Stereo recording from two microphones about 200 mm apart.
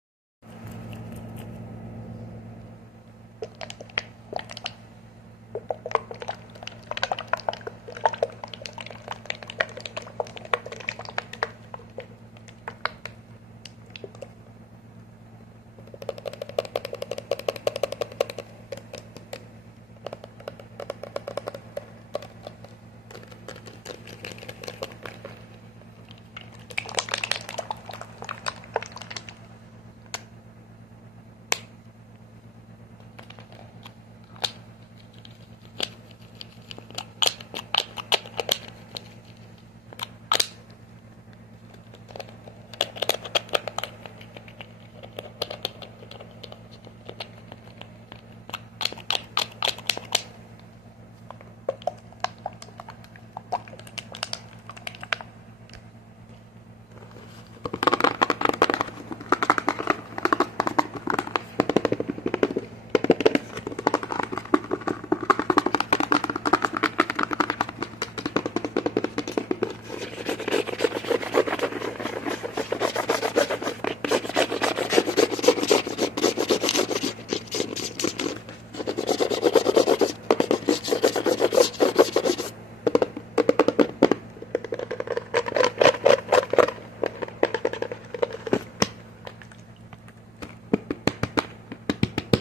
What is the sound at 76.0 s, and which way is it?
Rub, 25° left (ahead or behind).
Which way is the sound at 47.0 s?
30° left (ahead or behind).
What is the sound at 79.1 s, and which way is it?
Rub, 25° left (ahead or behind).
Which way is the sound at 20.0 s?
5° left (ahead or behind).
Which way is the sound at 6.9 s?
30° left (ahead or behind).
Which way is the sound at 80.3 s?
25° left (ahead or behind).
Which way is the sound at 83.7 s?
20° left (ahead or behind).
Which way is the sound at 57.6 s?
20° left (ahead or behind).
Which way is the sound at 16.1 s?
30° left (ahead or behind).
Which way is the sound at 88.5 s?
15° left (ahead or behind).